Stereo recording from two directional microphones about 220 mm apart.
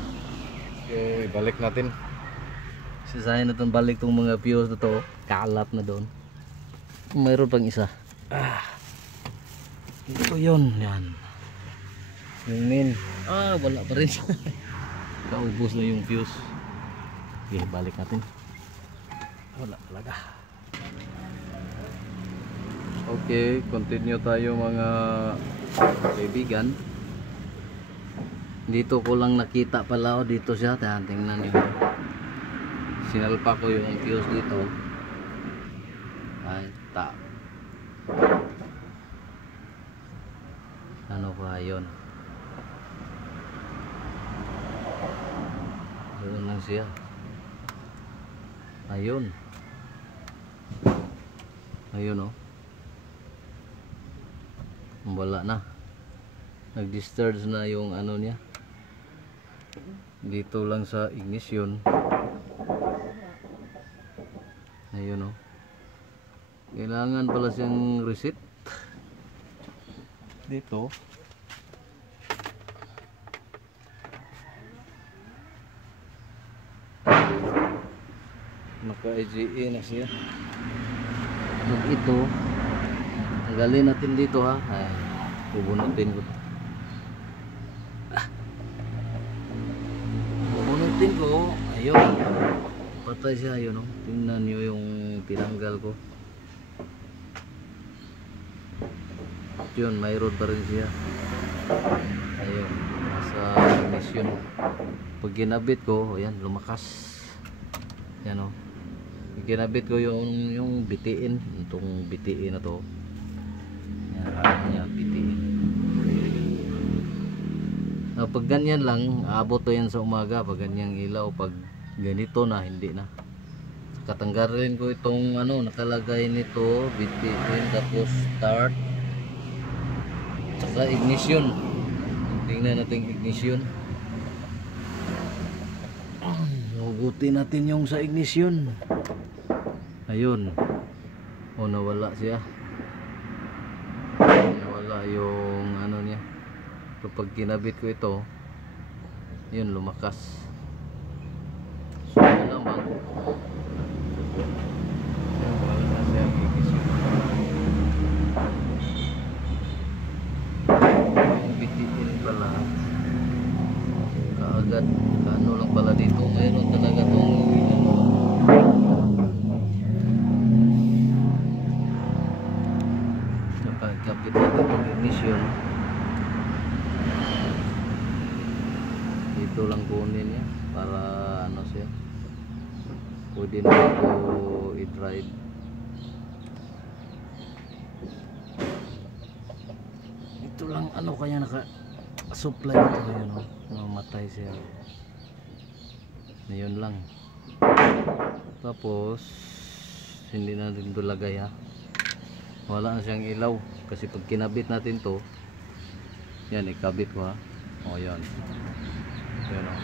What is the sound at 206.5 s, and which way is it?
Speech, 25° right (ahead or behind).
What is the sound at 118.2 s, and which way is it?
Speech, 30° right (ahead or behind).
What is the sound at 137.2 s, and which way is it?
Speech, 20° right (ahead or behind).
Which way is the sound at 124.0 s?
30° right (ahead or behind).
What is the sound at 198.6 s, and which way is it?
Speech, 25° right (ahead or behind).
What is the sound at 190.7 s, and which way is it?
Speech, 25° right (ahead or behind).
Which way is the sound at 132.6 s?
30° right (ahead or behind).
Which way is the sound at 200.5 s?
20° right (ahead or behind).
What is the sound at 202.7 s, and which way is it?
Speech, 25° right (ahead or behind).